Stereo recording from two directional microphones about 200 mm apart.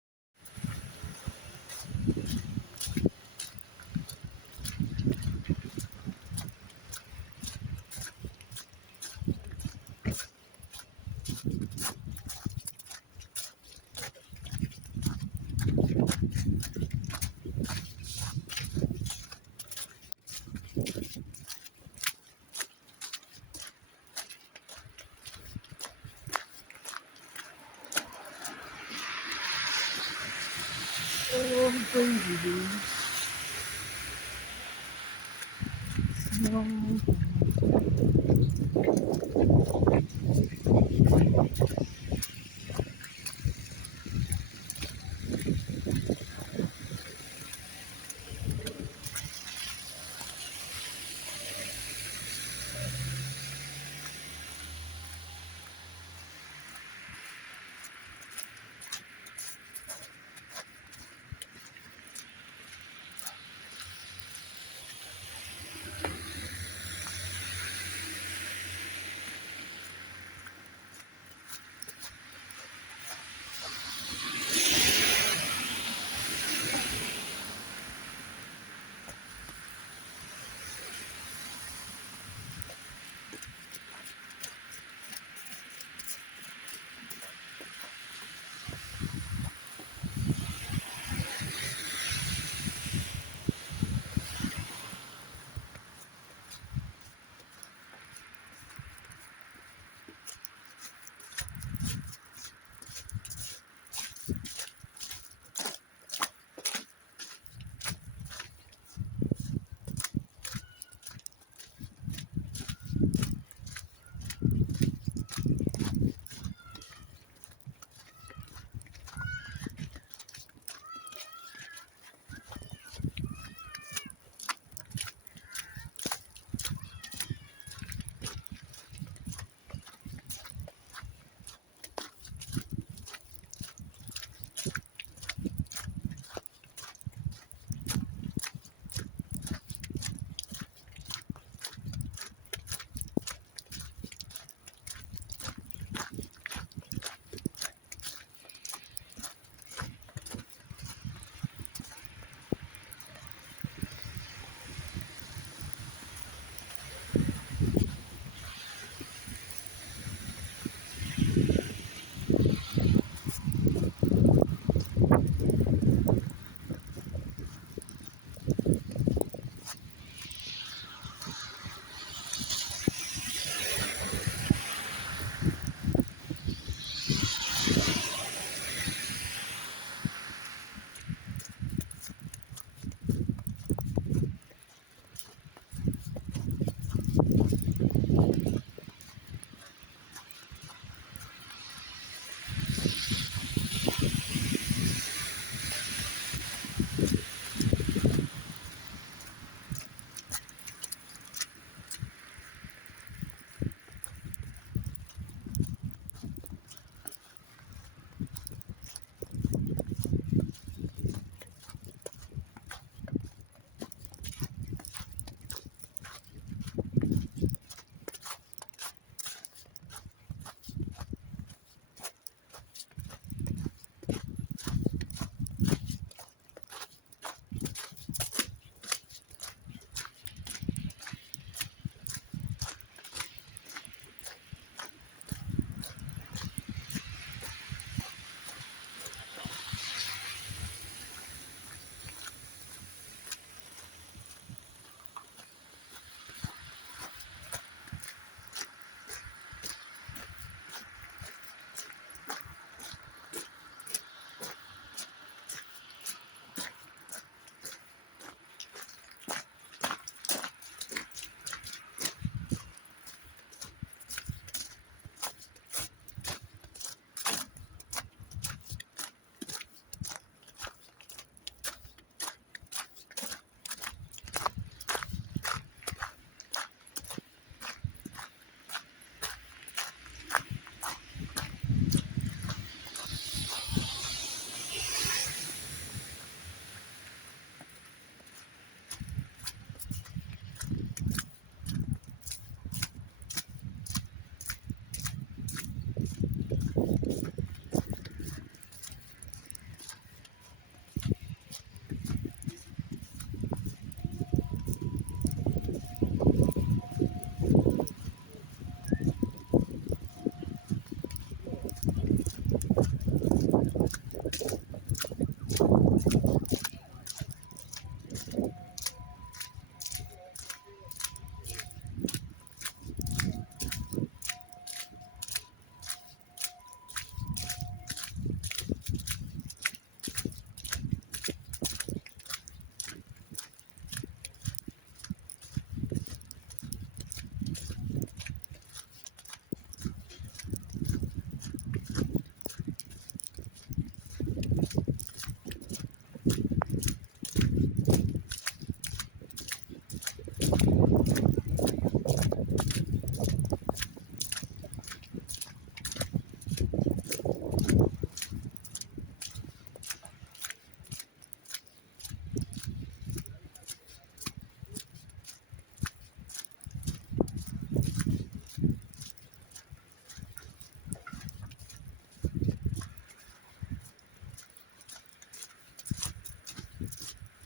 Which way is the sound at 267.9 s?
10° left (ahead or behind).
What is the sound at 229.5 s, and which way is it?
Dog, 10° left (ahead or behind).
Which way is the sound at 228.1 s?
10° left (ahead or behind).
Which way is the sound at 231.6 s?
10° left (ahead or behind).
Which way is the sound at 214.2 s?
10° left (ahead or behind).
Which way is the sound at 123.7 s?
5° left (ahead or behind).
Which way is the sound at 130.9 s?
5° left (ahead or behind).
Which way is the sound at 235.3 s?
10° left (ahead or behind).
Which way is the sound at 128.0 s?
5° left (ahead or behind).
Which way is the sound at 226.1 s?
10° left (ahead or behind).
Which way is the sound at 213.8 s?
10° left (ahead or behind).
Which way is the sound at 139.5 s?
10° left (ahead or behind).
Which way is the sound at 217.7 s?
10° left (ahead or behind).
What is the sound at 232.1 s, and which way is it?
Horse, 10° left (ahead or behind).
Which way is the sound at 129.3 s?
10° left (ahead or behind).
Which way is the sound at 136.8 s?
10° left (ahead or behind).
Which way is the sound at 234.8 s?
10° left (ahead or behind).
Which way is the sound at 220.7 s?
25° left (ahead or behind).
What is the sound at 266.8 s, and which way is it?
Keys jangling, 5° left (ahead or behind).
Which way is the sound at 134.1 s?
10° left (ahead or behind).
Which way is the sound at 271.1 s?
5° left (ahead or behind).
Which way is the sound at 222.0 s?
10° left (ahead or behind).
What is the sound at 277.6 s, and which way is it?
Dog, 10° left (ahead or behind).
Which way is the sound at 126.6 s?
5° left (ahead or behind).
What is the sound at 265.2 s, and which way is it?
Dog, 10° left (ahead or behind).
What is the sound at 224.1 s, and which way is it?
Horse, 10° left (ahead or behind).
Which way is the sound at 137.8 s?
5° left (ahead or behind).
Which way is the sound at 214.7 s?
5° left (ahead or behind).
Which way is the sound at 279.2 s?
10° left (ahead or behind).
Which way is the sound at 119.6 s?
5° left (ahead or behind).